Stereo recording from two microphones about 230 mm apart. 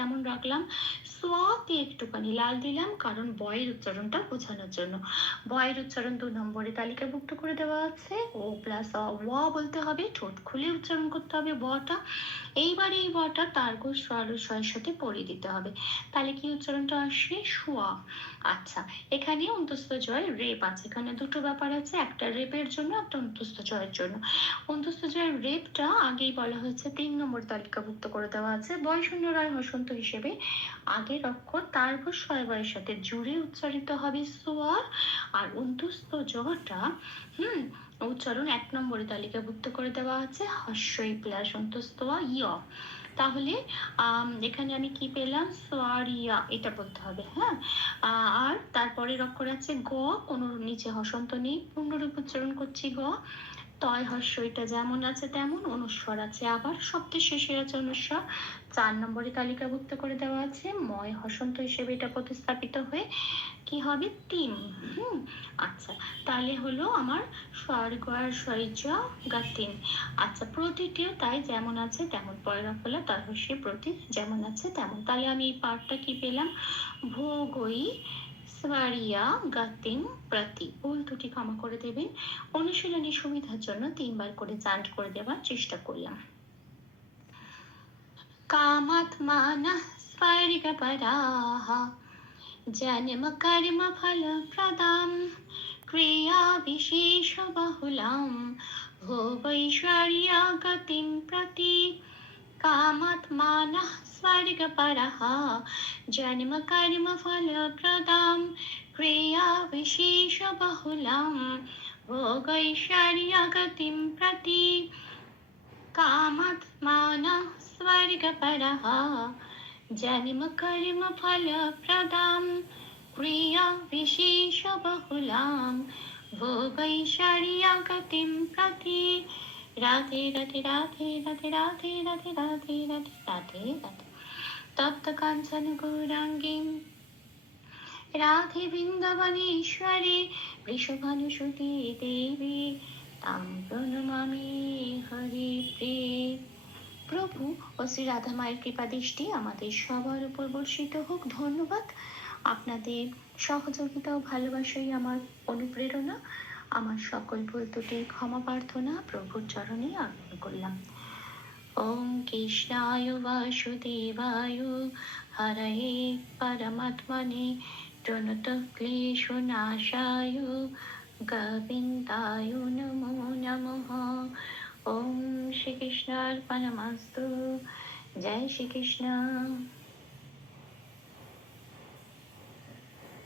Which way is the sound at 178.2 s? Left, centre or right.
Centre.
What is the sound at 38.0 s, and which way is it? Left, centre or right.
A woman's voice, left.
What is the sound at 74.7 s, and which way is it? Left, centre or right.
A woman's voice, left.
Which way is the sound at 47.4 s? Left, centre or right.
Left.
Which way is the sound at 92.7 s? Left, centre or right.
Left.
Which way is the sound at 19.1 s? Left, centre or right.
Left.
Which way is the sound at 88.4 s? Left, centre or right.
Left.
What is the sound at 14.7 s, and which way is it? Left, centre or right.
A woman's voice, left.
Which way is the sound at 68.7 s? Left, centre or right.
Left.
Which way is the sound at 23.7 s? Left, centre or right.
Left.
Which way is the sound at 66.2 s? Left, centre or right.
Left.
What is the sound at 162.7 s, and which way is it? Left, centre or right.
A woman's voice, centre.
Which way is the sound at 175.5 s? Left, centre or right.
Centre.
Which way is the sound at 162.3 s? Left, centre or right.
Centre.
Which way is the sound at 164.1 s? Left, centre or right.
Left.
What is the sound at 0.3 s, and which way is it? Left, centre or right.
A woman's voice, left.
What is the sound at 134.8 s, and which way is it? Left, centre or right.
Female singing, left.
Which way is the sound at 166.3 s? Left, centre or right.
Centre.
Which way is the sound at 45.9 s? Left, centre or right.
Left.